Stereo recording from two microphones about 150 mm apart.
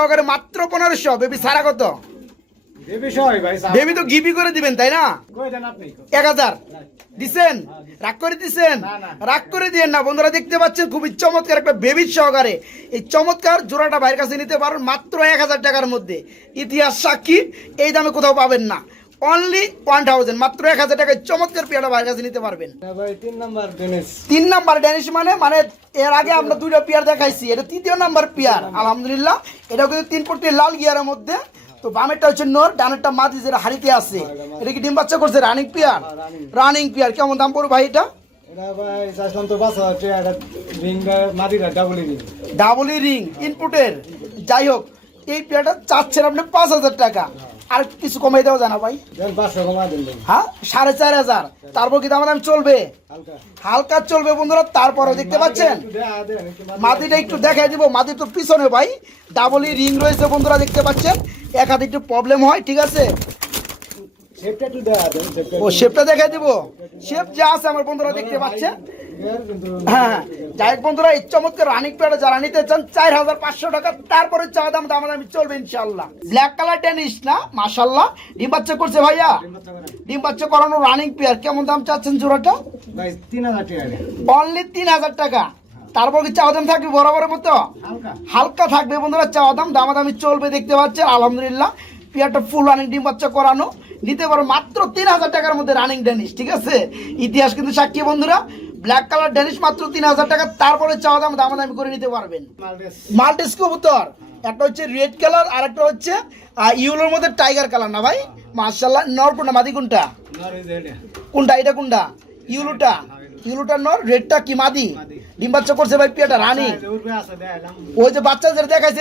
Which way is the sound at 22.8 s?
40° left (ahead or behind).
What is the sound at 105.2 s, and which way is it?
Speech, 20° right (ahead or behind).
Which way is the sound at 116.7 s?
75° right (ahead or behind).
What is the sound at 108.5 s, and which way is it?
Speech, 25° right (ahead or behind).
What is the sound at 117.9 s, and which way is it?
Speech, 30° right (ahead or behind).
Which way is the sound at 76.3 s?
Centre (ahead or behind).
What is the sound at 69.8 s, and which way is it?
Speech, 10° left (ahead or behind).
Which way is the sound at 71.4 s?
10° left (ahead or behind).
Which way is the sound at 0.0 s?
5° left (ahead or behind).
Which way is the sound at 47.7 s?
10° left (ahead or behind).